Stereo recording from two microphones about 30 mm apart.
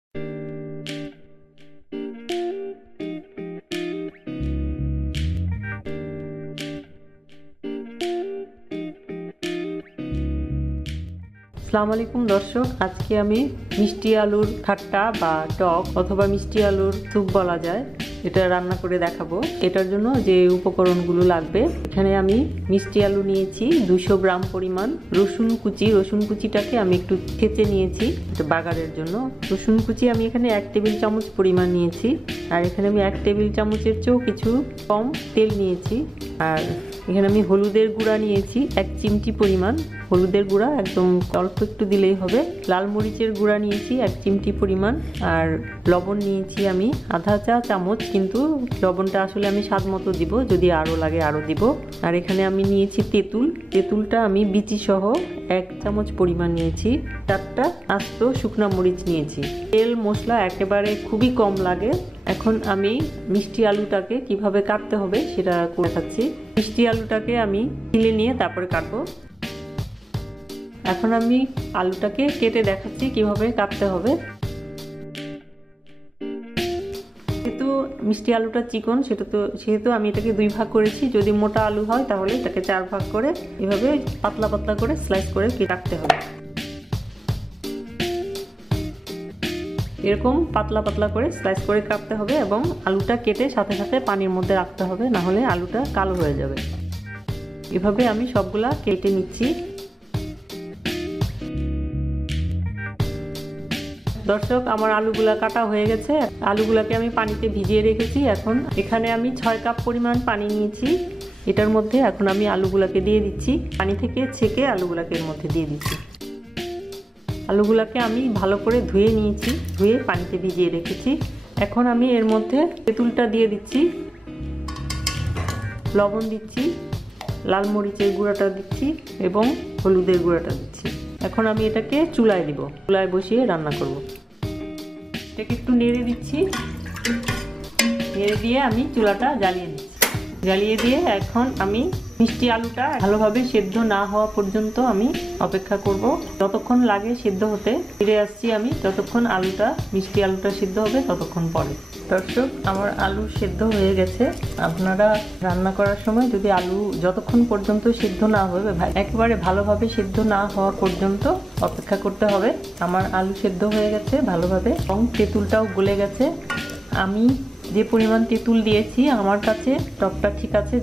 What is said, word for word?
আসসালামু আলাইকুম দর্শক, আজকে আমি মিষ্টি আলুর খাট্টা বা টক অথবা মিষ্টি আলুর স্যুপ বলা যায় এটা রান্না করে দেখাবো। এটার জন্য যে উপকরণগুলো লাগবে, এখানে আমি মিষ্টি আলু নিয়েছি দুশো গ্রাম পরিমাণ, রসুন কুচি, রসুন কুচিটাকে আমি একটু থেঁচে নিয়েছি এটা বাগারের জন্য। রসুন কুচি আমি এখানে এক টেবিল চামচ পরিমাণ নিয়েছি, আর এখানে আমি এক টেবিল চামচের চেয়েও কিছু কম তেল নিয়েছি। আর এখানে আমি হলুদের গুঁড়া নিয়েছি এক চিমটি পরিমাণ, হলুদের গুঁড়া একদম অল্প একটু দিলেই হবে। লাল মরিচের গুঁড়া নিয়েছি এক চিমটি পরিমাণ, আর লবণ নিয়েছি আমি আধা চা চামচ, কিন্তু লবণটা আসলে আমি স্বাদ মতো দিব, যদি আরও লাগে আরও দিব। আর এখানে আমি নিয়েছি তেঁতুল, তেঁতুলটা আমি বিচি সহ এক চামচ পরিমাণ নিয়েছি। চারটা আস্ত শুকনো মরিচ নিয়েছি। তেল মশলা একেবারে খুবই কম লাগে। এখন আমি মিষ্টি আলুটাকে কিভাবে কাটতে হবে সেটা দেখাচ্ছি। মিষ্টি আলুটাকে আমি ছিলে নিয়ে তারপরে কাটবো। এখন আমি আলুটাকে কেটে দেখাচ্ছি কিভাবে কাটতে হবে। যেহেতু মিষ্টি আলুটা চিকন সেটা তো সেহেতু আমি এটাকে দুই ভাগ করেছি। যদি মোটা আলু হয় তাহলে এটাকে চার ভাগ করে এভাবে পাতলা পাতলা করে স্লাইস করে কাটতে হবে। এরকম পাতলা পাতলা করে স্লাইস করে কাটতে হবে এবং আলুটা কেটে সাথে সাথে পানির মধ্যে রাখতে হবে, না হলে আলুটা কালো হয়ে যাবে। এভাবে আমি সবগুলা কেটে নিচ্ছি। দর্শক, আমার আলুগুলা কাটা হয়ে গেছে। আলুগুলাকে আমি পানিতে ভিজিয়ে রেখেছি। এখন এখানে আমি ছয় কাপ পরিমাণ পানি নিয়েছি। এটার মধ্যে এখন আমি আলুগুলাকে দিয়ে দিচ্ছি। পানি থেকে ছেঁকে আলুগুলাকে এর মধ্যে দিয়ে দিচ্ছি। আলুগুলাকে আমি ভালো করে ধুয়ে নিয়েছি, ধুয়ে পানিতে ভিজিয়ে রেখেছি। এখন আমি এর মধ্যে তেঁতুলটা দিয়ে দিচ্ছি, লবণ দিচ্ছি, লাল মরিচের গুঁড়াটা দিচ্ছি এবং হলুদের গুঁড়াটা দিচ্ছি। এখন আমি এটাকে চুলায় দিব, চুলায় বসিয়ে রান্না করব। এটাকে একটু নেড়ে দিচ্ছি, নেড়ে দিয়ে আমি চুলাটা জ্বালিয়ে দিচ্ছি। জ্বালিয়ে দিয়ে এখন আমি মিষ্টি আলুটা ভালোভাবে সেদ্ধ না হওয়া পর্যন্ত আমি অপেক্ষা করব। যতক্ষণ লাগে সেদ্ধ হতে ফিরে আসছি আমি, ততক্ষণ আলুটা মিষ্টি আলুটা সেদ্ধ হবে ততক্ষণ পরে। দর্শক, আমার আলু সেদ্ধ হয়ে গেছে। আপনারা রান্না করার সময় যদি আলু যতক্ষণ পর্যন্ত সেদ্ধ না হবে, একেবারে ভালোভাবে সেদ্ধ না হওয়া পর্যন্ত অপেক্ষা করতে হবে। আমার আলু সেদ্ধ হয়ে গেছে ভালোভাবে এবং তেঁতুলটাও গলে গেছে। আমি যে পরিমাণ তেঁতুল দিয়েছি আমার কাছে টকটা ঠিক আছে।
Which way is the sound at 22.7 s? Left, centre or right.
Right.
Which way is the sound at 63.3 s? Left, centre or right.
Right.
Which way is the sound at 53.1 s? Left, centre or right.
Right.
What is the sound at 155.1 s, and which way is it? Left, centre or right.
A woman's voice, centre.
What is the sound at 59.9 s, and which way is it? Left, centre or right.
Speech, right.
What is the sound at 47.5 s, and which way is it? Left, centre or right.
A woman's voice, right.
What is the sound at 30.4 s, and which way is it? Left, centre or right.
Speech, right.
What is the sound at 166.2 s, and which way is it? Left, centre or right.
Music, centre.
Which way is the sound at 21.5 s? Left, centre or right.
Right.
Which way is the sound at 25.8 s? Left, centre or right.
Right.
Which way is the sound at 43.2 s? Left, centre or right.
Right.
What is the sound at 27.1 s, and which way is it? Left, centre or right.
Speech, centre.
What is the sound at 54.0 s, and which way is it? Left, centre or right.
A woman's voice, right.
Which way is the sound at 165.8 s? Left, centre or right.
Centre.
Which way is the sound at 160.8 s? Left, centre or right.
Centre.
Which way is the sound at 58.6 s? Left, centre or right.
Centre.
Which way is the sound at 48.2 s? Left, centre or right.
Centre.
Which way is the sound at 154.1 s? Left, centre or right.
Centre.